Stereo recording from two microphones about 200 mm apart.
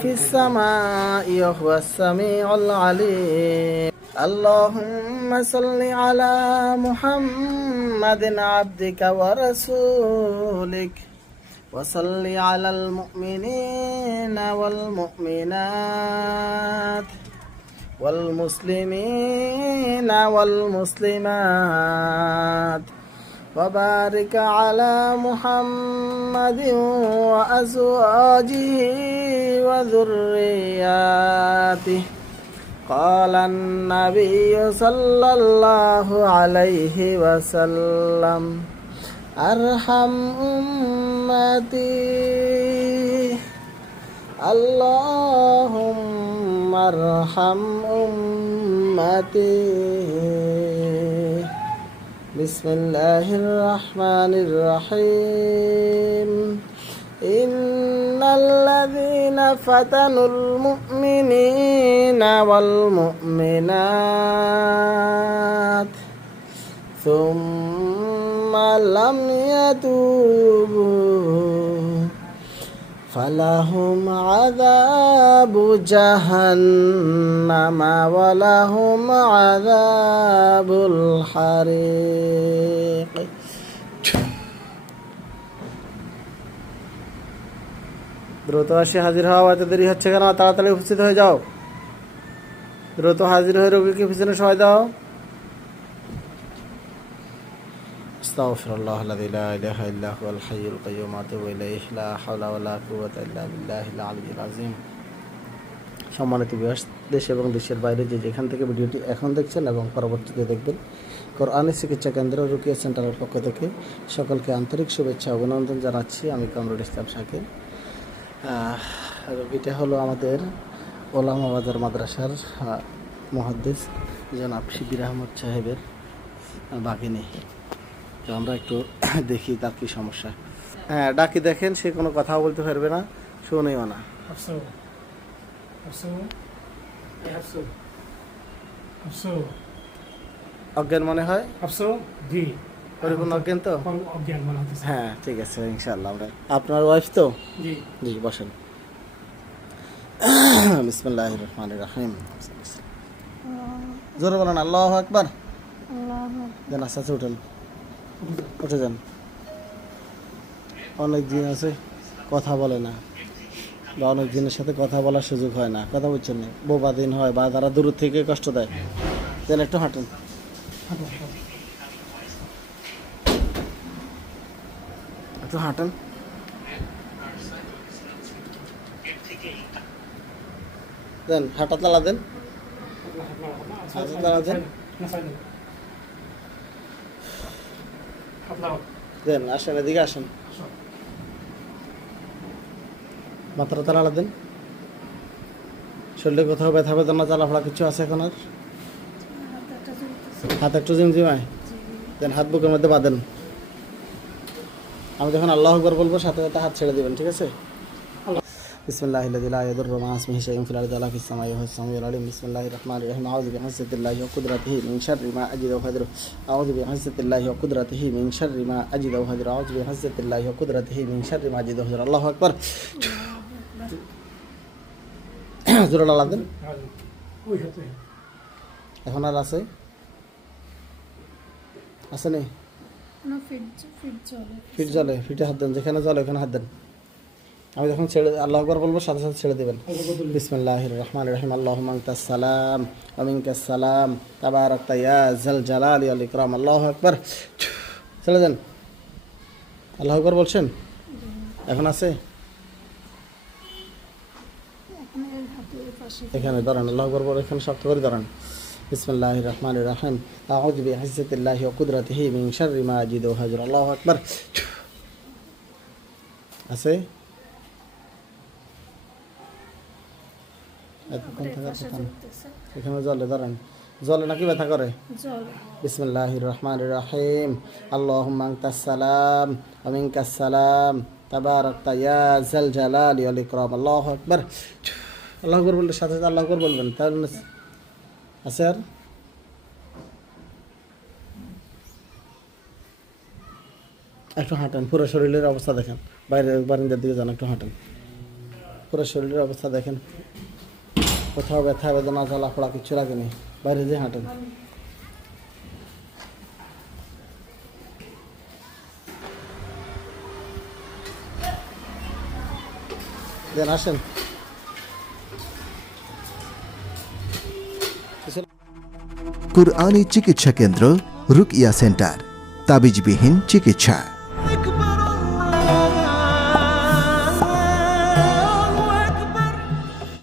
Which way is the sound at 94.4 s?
10° right (ahead or behind).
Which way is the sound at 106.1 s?
10° right (ahead or behind).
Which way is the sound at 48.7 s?
30° right (ahead or behind).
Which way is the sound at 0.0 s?
10° right (ahead or behind).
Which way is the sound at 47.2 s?
25° right (ahead or behind).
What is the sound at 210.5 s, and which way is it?
A man's voice, 30° right (ahead or behind).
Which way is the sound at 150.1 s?
20° right (ahead or behind).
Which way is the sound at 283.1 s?
30° right (ahead or behind).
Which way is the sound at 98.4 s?
Centre (ahead or behind).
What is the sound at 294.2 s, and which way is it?
A man's voice, 45° right (ahead or behind).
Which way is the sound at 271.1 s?
25° right (ahead or behind).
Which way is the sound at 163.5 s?
35° right (ahead or behind).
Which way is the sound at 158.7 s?
10° right (ahead or behind).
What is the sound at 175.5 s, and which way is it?
Speech, 10° right (ahead or behind).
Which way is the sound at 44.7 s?
20° right (ahead or behind).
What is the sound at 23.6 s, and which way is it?
Mantra, 15° right (ahead or behind).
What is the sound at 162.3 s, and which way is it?
A man's voice, 20° right (ahead or behind).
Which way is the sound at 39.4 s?
20° right (ahead or behind).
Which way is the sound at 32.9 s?
5° right (ahead or behind).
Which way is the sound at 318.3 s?
55° right (ahead or behind).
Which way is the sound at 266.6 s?
35° right (ahead or behind).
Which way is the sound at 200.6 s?
40° right (ahead or behind).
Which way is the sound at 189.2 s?
40° right (ahead or behind).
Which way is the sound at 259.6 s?
30° right (ahead or behind).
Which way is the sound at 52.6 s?
20° right (ahead or behind).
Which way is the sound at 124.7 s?
5° left (ahead or behind).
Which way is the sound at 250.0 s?
35° right (ahead or behind).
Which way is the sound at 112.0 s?
15° right (ahead or behind).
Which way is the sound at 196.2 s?
40° right (ahead or behind).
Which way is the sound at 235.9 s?
35° right (ahead or behind).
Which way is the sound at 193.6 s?
45° right (ahead or behind).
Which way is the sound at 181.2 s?
30° right (ahead or behind).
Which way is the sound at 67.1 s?
20° right (ahead or behind).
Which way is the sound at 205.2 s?
30° right (ahead or behind).